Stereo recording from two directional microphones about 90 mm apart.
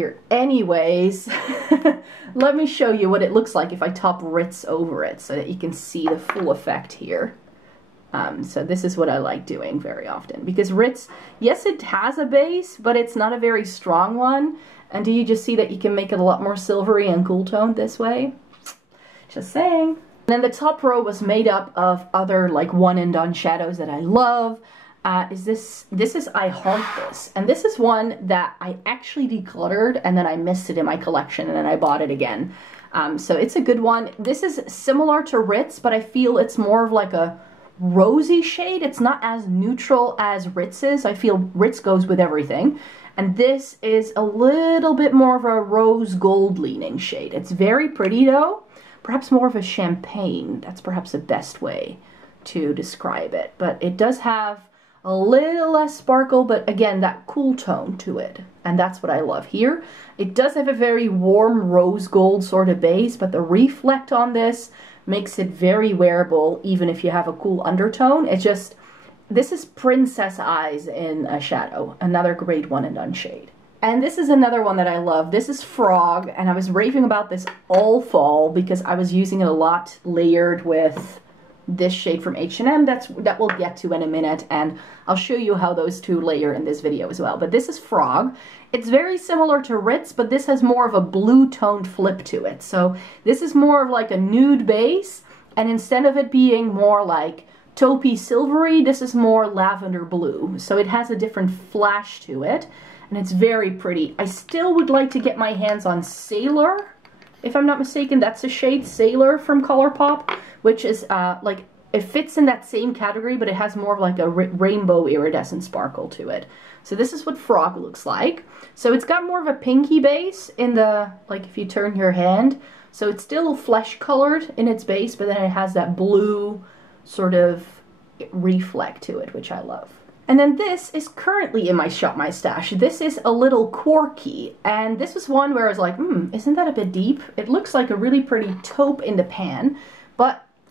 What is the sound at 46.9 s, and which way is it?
Speech, 40° right (ahead or behind).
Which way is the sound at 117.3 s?
40° right (ahead or behind).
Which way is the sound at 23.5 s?
40° right (ahead or behind).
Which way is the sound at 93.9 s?
40° right (ahead or behind).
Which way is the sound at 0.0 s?
35° right (ahead or behind).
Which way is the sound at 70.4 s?
40° right (ahead or behind).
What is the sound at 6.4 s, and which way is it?
Speech, 40° right (ahead or behind).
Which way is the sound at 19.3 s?
35° right (ahead or behind).